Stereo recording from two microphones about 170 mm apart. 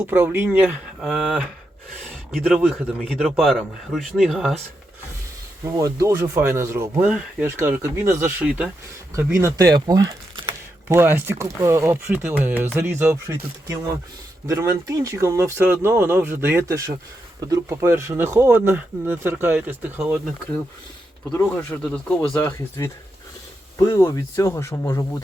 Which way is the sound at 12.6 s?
15° right (ahead or behind).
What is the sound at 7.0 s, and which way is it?
Speech, 5° right (ahead or behind).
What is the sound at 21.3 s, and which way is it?
Speech, 15° left (ahead or behind).